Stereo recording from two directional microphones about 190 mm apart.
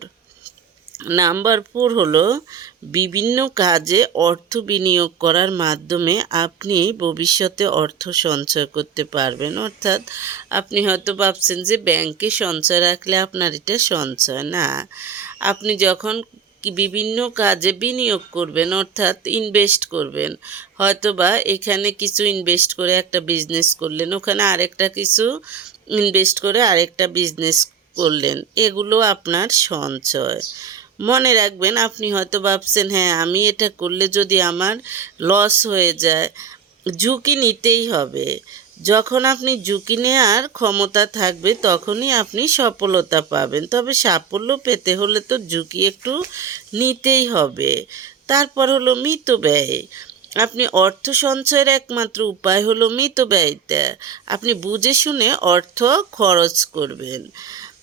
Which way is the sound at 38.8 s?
15° right (ahead or behind).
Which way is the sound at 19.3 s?
5° right (ahead or behind).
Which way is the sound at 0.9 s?
15° right (ahead or behind).